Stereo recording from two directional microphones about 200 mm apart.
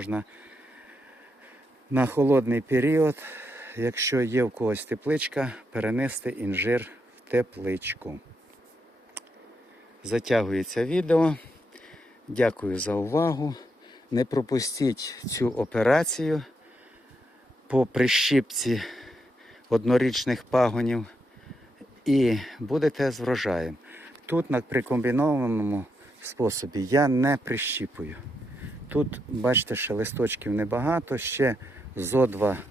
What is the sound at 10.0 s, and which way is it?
Speech, 5° right (ahead or behind).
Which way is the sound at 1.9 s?
10° right (ahead or behind).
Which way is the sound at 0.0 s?
5° right (ahead or behind).